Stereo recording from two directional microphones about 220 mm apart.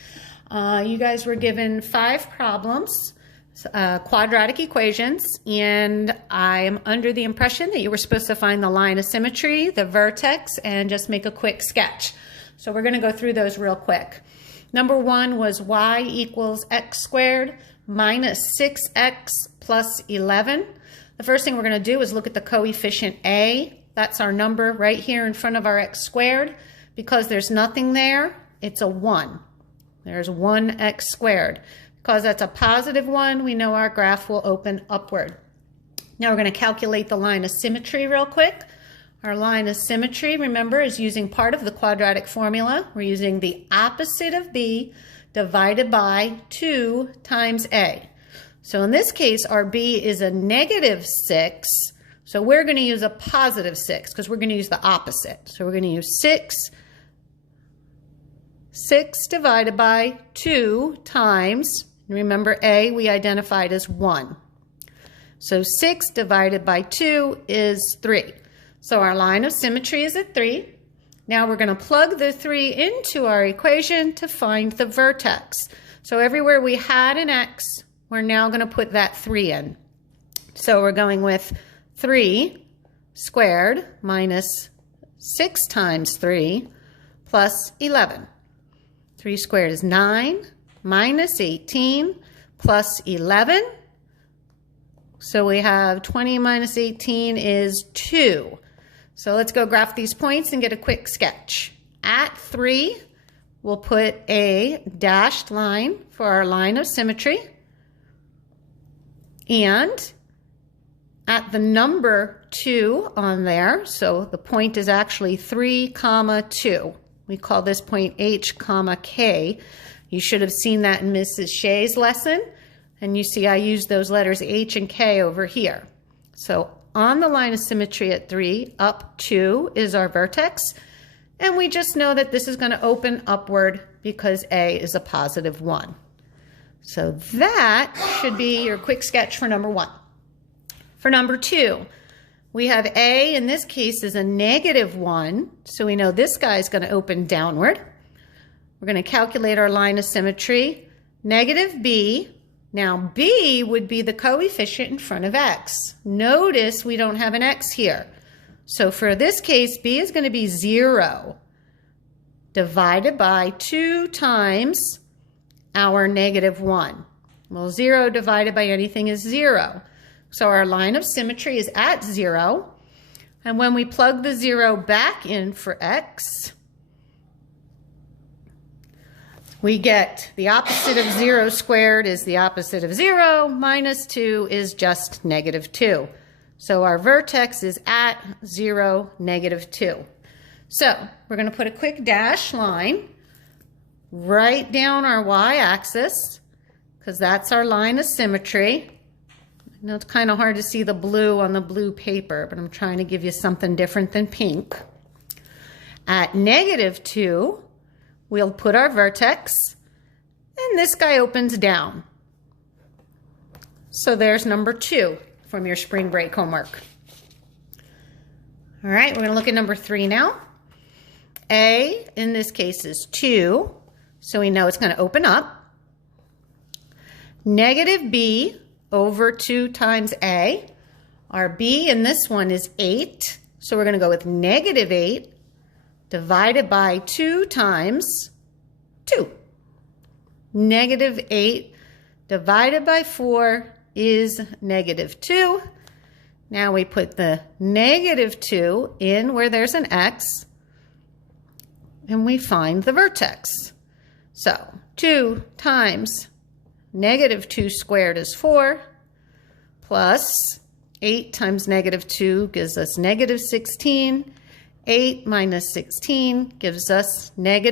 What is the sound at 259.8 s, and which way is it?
Speech, 45° left (ahead or behind).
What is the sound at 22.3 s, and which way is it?
A woman's voice, 40° left (ahead or behind).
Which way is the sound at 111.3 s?
45° left (ahead or behind).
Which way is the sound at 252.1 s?
45° left (ahead or behind).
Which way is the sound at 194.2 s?
45° left (ahead or behind).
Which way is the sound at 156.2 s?
45° left (ahead or behind).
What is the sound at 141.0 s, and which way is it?
A woman's voice, 45° left (ahead or behind).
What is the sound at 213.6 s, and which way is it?
Speech, 45° left (ahead or behind).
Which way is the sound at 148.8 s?
45° left (ahead or behind).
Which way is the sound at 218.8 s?
40° left (ahead or behind).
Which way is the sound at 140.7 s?
45° left (ahead or behind).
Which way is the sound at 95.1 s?
45° left (ahead or behind).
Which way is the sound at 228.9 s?
45° left (ahead or behind).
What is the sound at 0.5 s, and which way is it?
A woman's voice, 35° left (ahead or behind).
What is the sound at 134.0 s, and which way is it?
A woman's voice, 45° left (ahead or behind).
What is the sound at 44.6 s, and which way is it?
A woman's voice, 35° left (ahead or behind).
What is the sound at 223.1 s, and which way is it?
Speech, 45° left (ahead or behind).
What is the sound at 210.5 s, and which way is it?
Speech, 45° left (ahead or behind).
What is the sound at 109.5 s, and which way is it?
Speech, 45° left (ahead or behind).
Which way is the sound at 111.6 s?
45° left (ahead or behind).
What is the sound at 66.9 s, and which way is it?
A woman's voice, 45° left (ahead or behind).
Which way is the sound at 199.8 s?
45° left (ahead or behind).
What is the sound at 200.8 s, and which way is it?
Speech, 45° left (ahead or behind).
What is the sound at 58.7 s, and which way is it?
A woman's voice, 45° left (ahead or behind).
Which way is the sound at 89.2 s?
45° left (ahead or behind).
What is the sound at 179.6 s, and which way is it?
A woman's voice, 50° left (ahead or behind).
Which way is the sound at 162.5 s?
45° left (ahead or behind).